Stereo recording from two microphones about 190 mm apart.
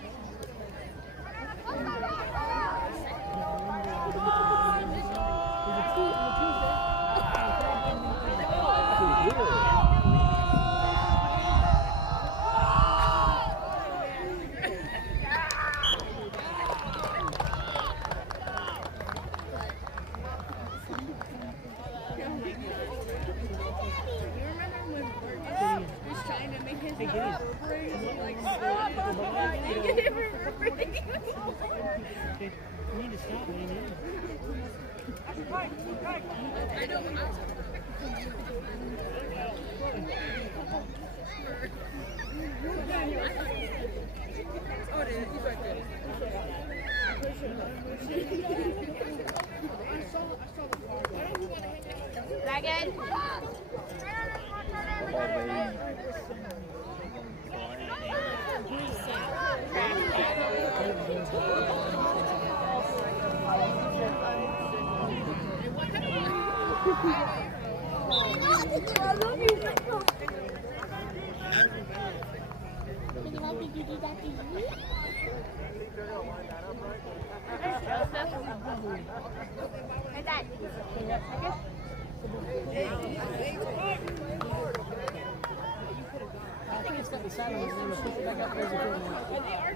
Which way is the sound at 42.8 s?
50° left (ahead or behind).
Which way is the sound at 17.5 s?
25° right (ahead or behind).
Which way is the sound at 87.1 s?
20° left (ahead or behind).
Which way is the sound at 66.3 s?
25° right (ahead or behind).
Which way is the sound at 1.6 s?
5° left (ahead or behind).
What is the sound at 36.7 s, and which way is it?
Speech, 55° left (ahead or behind).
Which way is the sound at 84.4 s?
Centre (ahead or behind).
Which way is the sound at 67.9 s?
30° left (ahead or behind).